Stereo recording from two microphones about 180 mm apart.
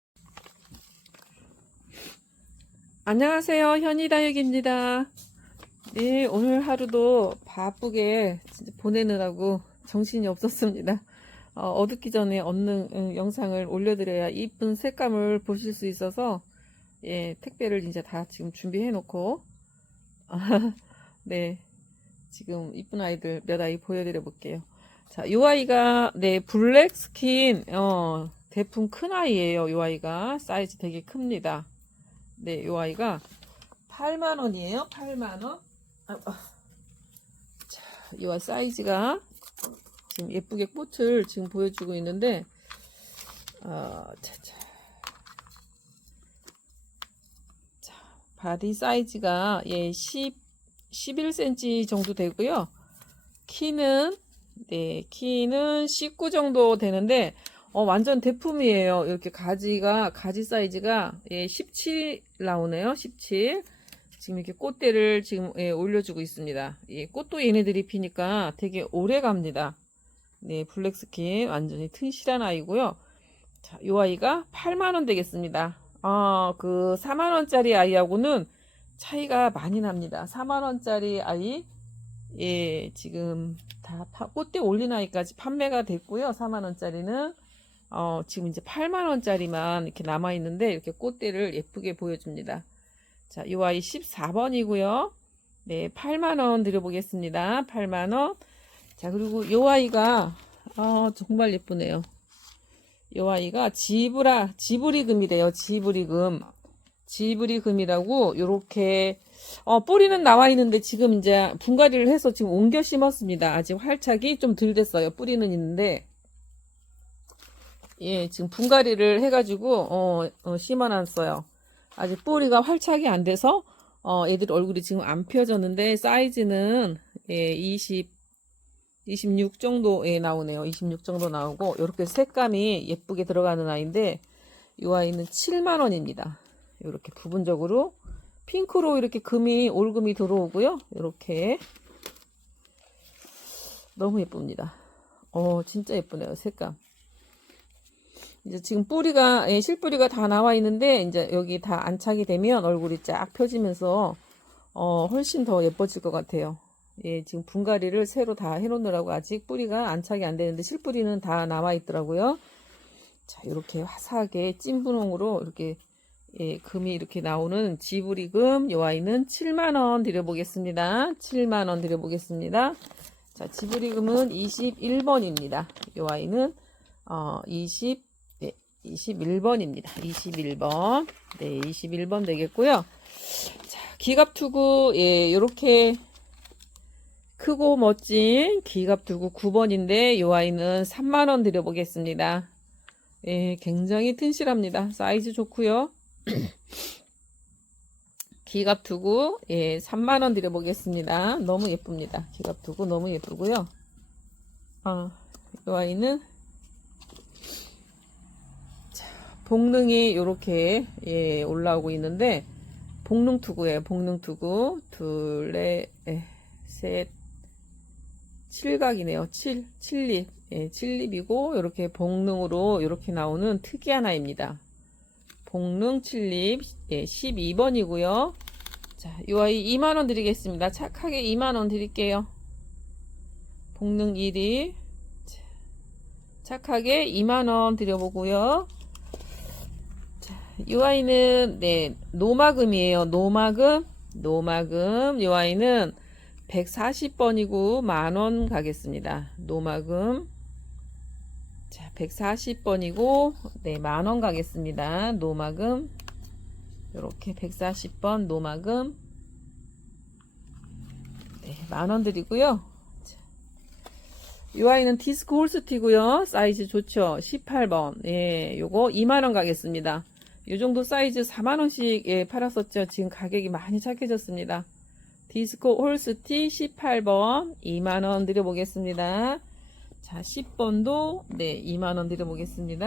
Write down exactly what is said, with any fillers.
안녕하세요, 현이다육입니다. 네, 오늘 하루도 바쁘게 진짜 보내느라고 정신이 없었습니다. 어, 어둡기 전에 얼른 음, 영상을 올려드려야 이쁜 색감을 보실 수 있어서 예, 택배를 이제 다 지금 준비해 놓고 네, 지금 이쁜 아이들 몇 아이 보여드려 볼게요. 자, 이 아이가 네 블랙 스킨 어, 대풍 큰 아이예요. 이 아이가 사이즈 되게 큽니다. 네, 요 아이가 팔만 원이에요. 팔만 원. 아, 아. 자, 요 사이즈가 지금 예쁘게 꽃을 지금 보여주고 있는데, 어, 자, 자. 자, 바디 사이즈가 예, 십, 십일 센티미터 정도 되고요. 키는 네, 키는 십구 정도 되는데, 어, 완전 대품이에요. 이렇게 가지가, 가지 사이즈가, 예, 십칠 나오네요. 십칠. 지금 이렇게 꽃대를 지금, 예, 올려주고 있습니다. 예, 꽃도 얘네들이 피니까 되게 오래 갑니다. 네, 블랙 스킨. 완전히 튼실한 아이고요. 자, 요 아이가 팔만 원 되겠습니다. 아, 그, 사만 원짜리 아이하고는 차이가 많이 납니다. 사만 원짜리 아이. 예, 지금 다 꽃대 올린 아이까지 판매가 됐고요. 사만 원짜리는. 어, 지금 이제 팔만 원짜리만 이렇게 남아있는데, 이렇게 꽃대를 예쁘게 보여줍니다. 자, 이 아이 십사 번이고요. 네, 팔만 원 드려보겠습니다. 팔만 원. 자, 그리고 이 아이가, 어, 정말 예쁘네요. 이 아이가 지브라, 지브리금이래요. 지브리금. 지브리금이라고, 요렇게, 어, 뿌리는 나와있는데, 지금 이제 분갈이를 해서 지금 옮겨 심었습니다. 아직 활착이 좀 덜 됐어요. 뿌리는 있는데, 예, 지금 분갈이를 해가지고, 어, 어, 심어놨어요. 아직 뿌리가 활착이 안 돼서, 어, 애들 얼굴이 지금 안 펴졌는데, 사이즈는, 예, 이십, 이십육 정도에 나오네요. 이십육 정도 나오고, 요렇게 색감이 예쁘게 들어가는 아이인데, 이 아이는 칠만 원입니다. 요렇게 부분적으로, 핑크로 이렇게 금이, 올금이 들어오고요. 요렇게. 너무 예쁩니다. 어, 진짜 예쁘네요, 색감. 이제 지금 뿌리가, 예, 실뿌리가 다 나와 있는데, 이제 여기 다 안착이 되면 얼굴이 쫙 펴지면서, 어, 훨씬 더 예뻐질 것 같아요. 예, 지금 분갈이를 새로 다 해놓느라고 아직 뿌리가 안착이 안 되는데, 실뿌리는 다 나와 있더라고요. 자, 이렇게 화사하게 찐 분홍으로 이렇게, 예, 금이 이렇게 나오는 지브리금, 요 아이는 칠만 원 드려보겠습니다. 칠만 원 드려보겠습니다. 자, 지브리금은 이십일 번입니다. 요 아이는, 어, 이십, 이십일 번입니다. 이십일 번. 네, 이십일 번 되겠고요. 자, 기갑투구, 예, 요렇게 크고 멋진 기갑투구 구 번인데, 요 아이는 삼만 원 드려보겠습니다. 예, 굉장히 튼실합니다. 사이즈 좋고요. 기갑투구, 예, 삼만 원 드려보겠습니다. 너무 예쁩니다. 기갑투구 너무 예쁘고요. 아, 요 아이는 복능이 요렇게, 예, 올라오고 있는데, 복능투구예요. 복능투구. 둘, 넷, 셋, 칠각이네요. 칠, 칠립. 예, 칠립이고, 요렇게 복능으로 요렇게 나오는 특이한 아이입니다. 복능 칠립, 예, 십이 번이고요. 자, 요 아이 이만 원 드리겠습니다. 착하게 이만 원 드릴게요. 복능 일 립. 착하게 이만 원 드려보고요. 이 아이는, 네, 노마금이에요. 노마금, 노마금. 이 아이는 백사십 번이고, 만 원 가겠습니다. 노마금. 자, 백사십 번이고, 네, 만 원 가겠습니다. 노마금. 요렇게 백사십 번 노마금. 네, 만 원 드리고요. 자, 이 아이는 디스크 홀스티고요. 사이즈 좋죠. 십팔 번. 예, 요거 이만 원 가겠습니다. 이 정도 사이즈 사만 원씩, 예, 팔았었죠. 지금 가격이 많이 착해졌습니다. 디스코 홀스티 십팔 번 이만 원 드려보겠습니다. 자, 십 번도 네, 이만 원 드려보겠습니다.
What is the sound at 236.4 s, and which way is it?
Speech, centre (ahead or behind).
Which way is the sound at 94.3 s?
Centre (ahead or behind).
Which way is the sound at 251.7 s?
Centre (ahead or behind).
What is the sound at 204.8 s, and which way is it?
Speech, 20° left (ahead or behind).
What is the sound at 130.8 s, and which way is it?
Speech, centre (ahead or behind).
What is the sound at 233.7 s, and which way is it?
Speech, centre (ahead or behind).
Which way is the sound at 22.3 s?
20° left (ahead or behind).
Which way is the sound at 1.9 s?
10° left (ahead or behind).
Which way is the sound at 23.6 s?
10° left (ahead or behind).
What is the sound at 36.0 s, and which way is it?
Speech, 20° right (ahead or behind).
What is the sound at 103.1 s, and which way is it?
Speech, 30° left (ahead or behind).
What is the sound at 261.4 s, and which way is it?
Speech, 5° left (ahead or behind).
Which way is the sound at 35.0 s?
30° right (ahead or behind).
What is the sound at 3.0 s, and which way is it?
A woman's voice, centre (ahead or behind).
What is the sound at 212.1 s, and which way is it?
A woman's voice, 15° left (ahead or behind).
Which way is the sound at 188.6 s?
10° left (ahead or behind).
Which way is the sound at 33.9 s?
15° right (ahead or behind).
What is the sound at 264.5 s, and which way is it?
Speech, 15° left (ahead or behind).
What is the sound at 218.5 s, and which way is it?
A woman's voice, 10° left (ahead or behind).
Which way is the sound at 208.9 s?
15° left (ahead or behind).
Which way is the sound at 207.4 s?
25° left (ahead or behind).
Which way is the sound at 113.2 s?
35° left (ahead or behind).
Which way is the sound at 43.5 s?
25° right (ahead or behind).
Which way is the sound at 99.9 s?
20° left (ahead or behind).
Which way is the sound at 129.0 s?
40° right (ahead or behind).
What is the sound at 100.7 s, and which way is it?
Speech, 50° left (ahead or behind).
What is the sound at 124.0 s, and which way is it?
Speech, 25° right (ahead or behind).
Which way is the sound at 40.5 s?
25° right (ahead or behind).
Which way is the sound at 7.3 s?
20° left (ahead or behind).